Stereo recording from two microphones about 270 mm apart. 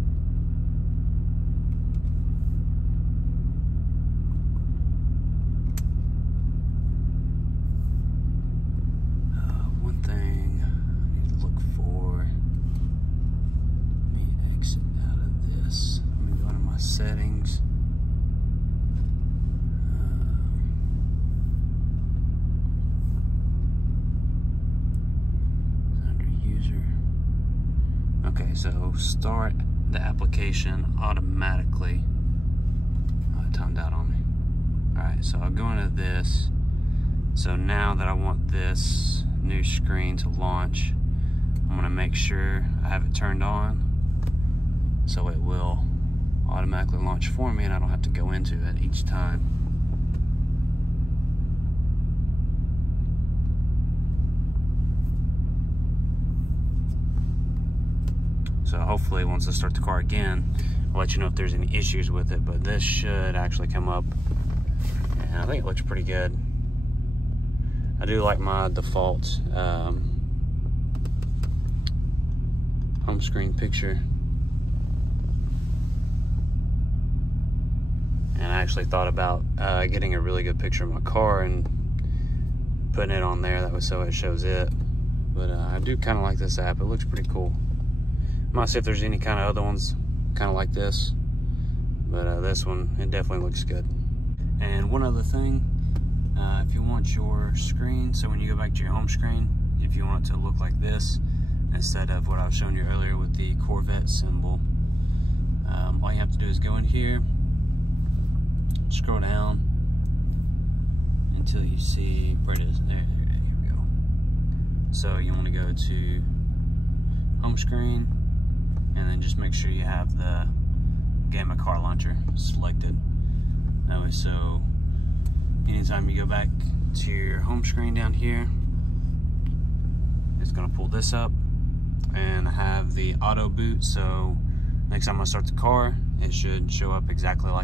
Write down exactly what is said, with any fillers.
Settings. Um, under user. Okay, so start the application automatically. Oh, it timed out on me. Alright, so I'll go into this. So now that I want this new screen to launch, I'm going to make sure I have it turned on so it will automatically launch for me and I don't have to go into it each time. So hopefully once I start the car again, I'll let you know if there's any issues with it, but this should actually come up and I think it looks pretty good. I do like my default um, home screen picture. And I actually thought about uh, getting a really good picture of my car and putting it on there. That was so it shows it. But uh, I do kind of like this app. It looks pretty cool. I might see if there's any kind of other ones kind of like this. But uh, this one, it definitely looks good. And one other thing, uh, if you want your screen, so when you go back to your home screen, if you want it to look like this, instead of what I was showing you earlier with the Corvette symbol, um, all you have to do is go in here, scroll down until you see where it is. There, there, there, here we go. So you want to go to home screen and then just make sure you have the Gamma Car Launcher selected. That way, so anytime you go back to your home screen down here, it's going to pull this up and have the auto boot. So next time I start the car, it should show up exactly like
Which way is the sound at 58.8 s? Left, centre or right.
Centre.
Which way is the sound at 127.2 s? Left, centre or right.
Centre.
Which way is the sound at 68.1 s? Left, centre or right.
Centre.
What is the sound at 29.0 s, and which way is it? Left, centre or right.
Speech, centre.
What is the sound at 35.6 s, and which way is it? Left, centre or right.
Speech, centre.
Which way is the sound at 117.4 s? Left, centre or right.
Centre.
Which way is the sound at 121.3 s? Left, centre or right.
Centre.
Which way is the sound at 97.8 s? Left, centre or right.
Centre.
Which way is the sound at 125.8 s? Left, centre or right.
Right.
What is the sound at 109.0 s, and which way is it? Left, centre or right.
Speech, right.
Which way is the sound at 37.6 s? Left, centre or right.
Centre.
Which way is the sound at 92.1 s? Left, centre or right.
Centre.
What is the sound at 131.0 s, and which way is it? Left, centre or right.
Speech, centre.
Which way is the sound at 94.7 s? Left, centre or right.
Centre.